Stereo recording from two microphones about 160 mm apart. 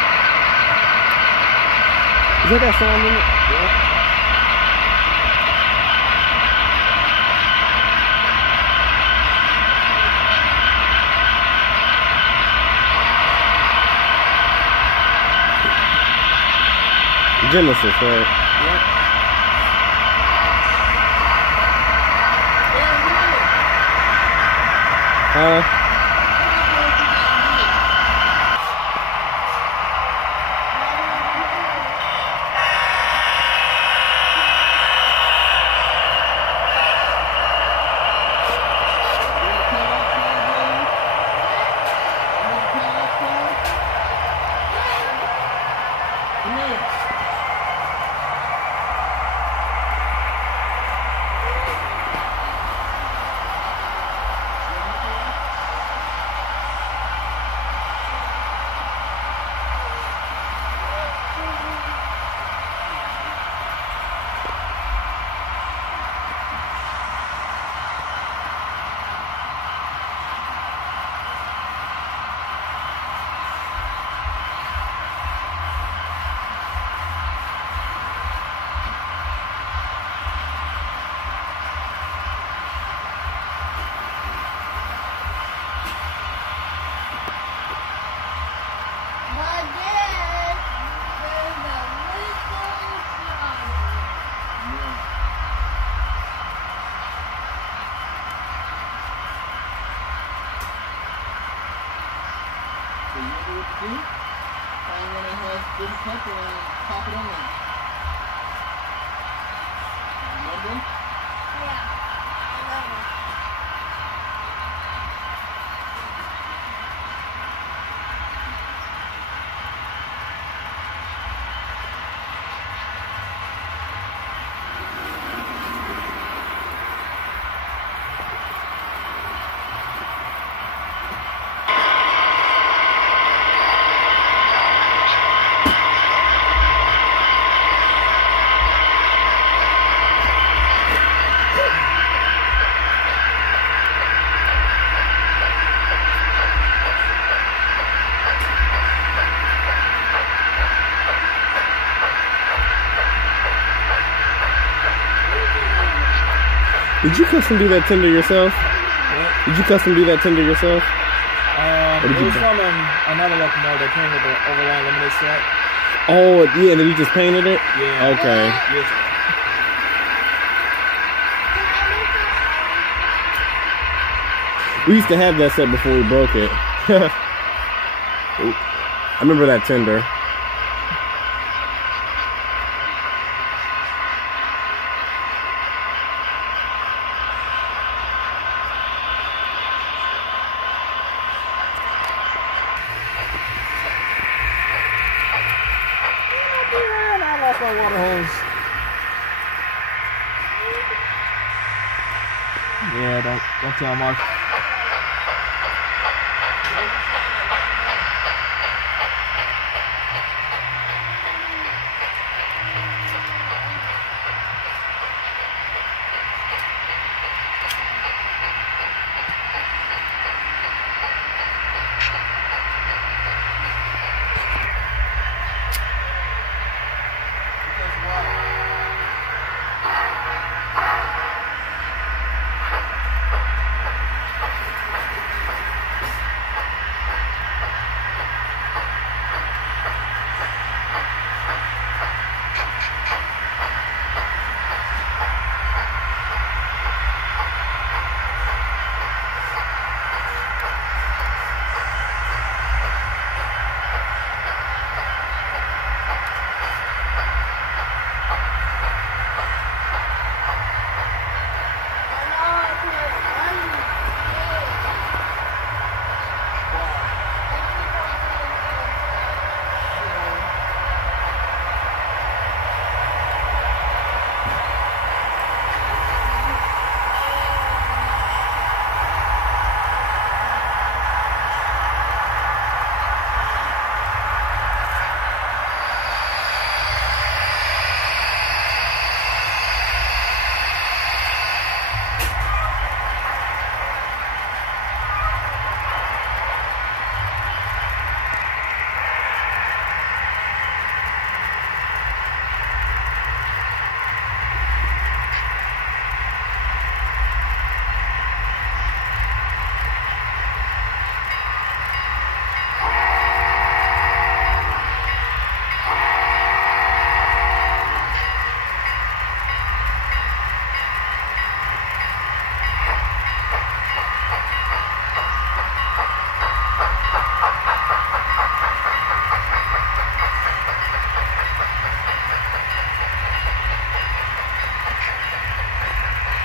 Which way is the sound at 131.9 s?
50° left (ahead or behind).